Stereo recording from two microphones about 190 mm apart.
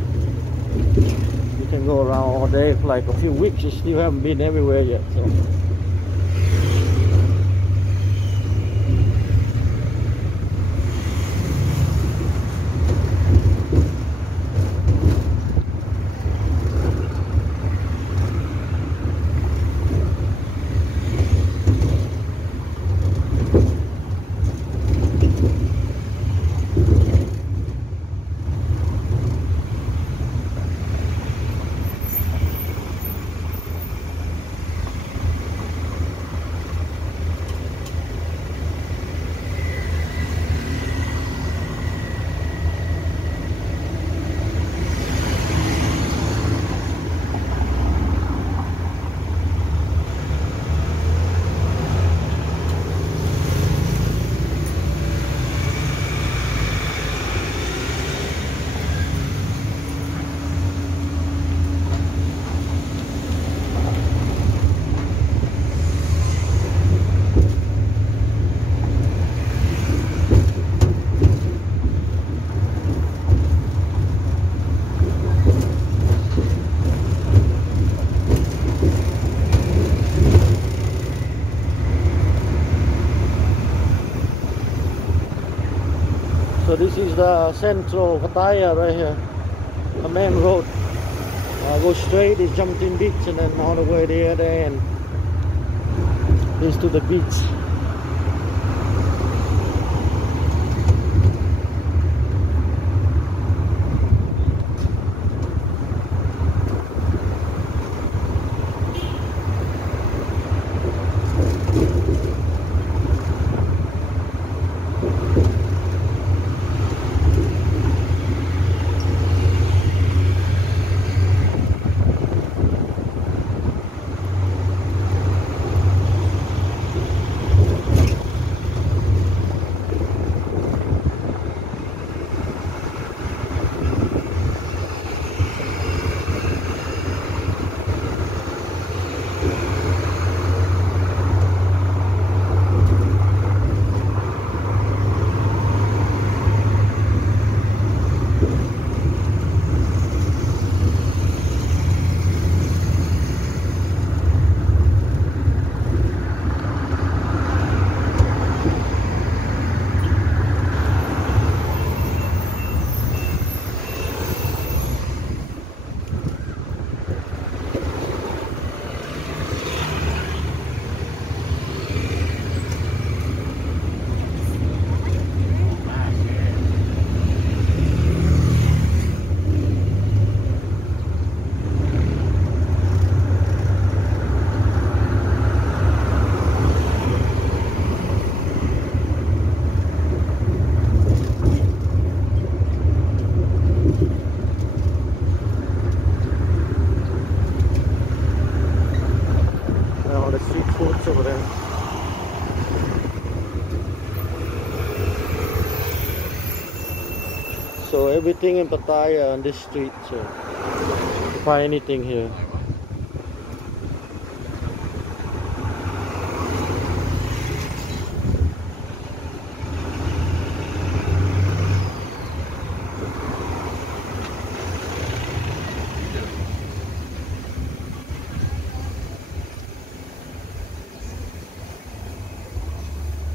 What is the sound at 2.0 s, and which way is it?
Speech, 15° left (ahead or behind).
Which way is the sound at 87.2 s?
25° left (ahead or behind).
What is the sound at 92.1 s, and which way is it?
Speech, 35° left (ahead or behind).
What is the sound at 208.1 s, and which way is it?
Speech, 40° left (ahead or behind).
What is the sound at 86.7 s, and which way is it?
Vehicle, 25° left (ahead or behind).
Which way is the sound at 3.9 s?
30° left (ahead or behind).